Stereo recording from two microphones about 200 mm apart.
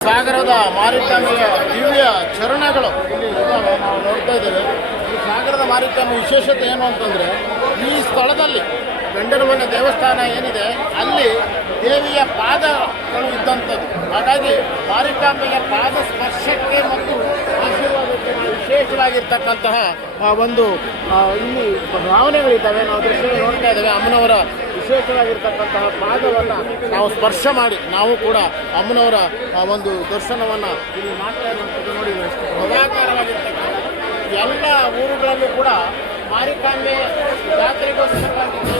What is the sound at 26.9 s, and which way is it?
A man's voice, 10° left (ahead or behind).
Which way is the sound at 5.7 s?
25° left (ahead or behind).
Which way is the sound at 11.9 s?
Centre (ahead or behind).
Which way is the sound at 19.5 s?
40° left (ahead or behind).